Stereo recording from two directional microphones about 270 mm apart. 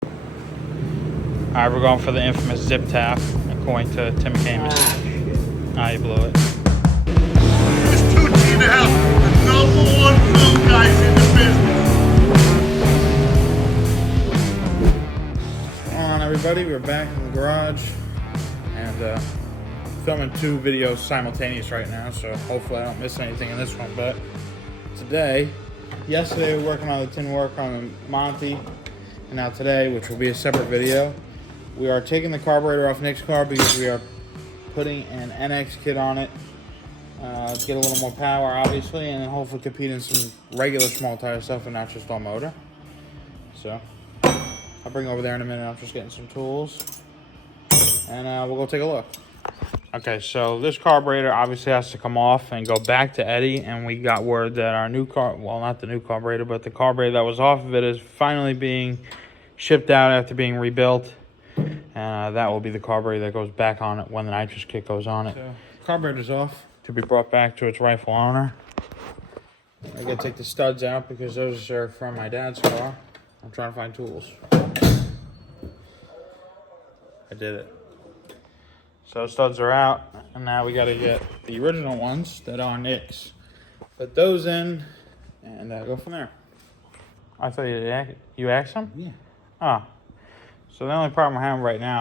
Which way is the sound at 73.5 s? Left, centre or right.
Centre.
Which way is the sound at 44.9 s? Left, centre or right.
Centre.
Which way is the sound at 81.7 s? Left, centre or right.
Centre.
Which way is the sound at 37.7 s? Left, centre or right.
Centre.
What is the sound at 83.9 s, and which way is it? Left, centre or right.
Speech, centre.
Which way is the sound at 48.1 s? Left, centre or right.
Centre.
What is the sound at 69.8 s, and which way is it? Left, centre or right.
Speech, right.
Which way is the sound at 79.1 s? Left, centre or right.
Centre.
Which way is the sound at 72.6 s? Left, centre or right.
Right.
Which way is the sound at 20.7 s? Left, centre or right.
Centre.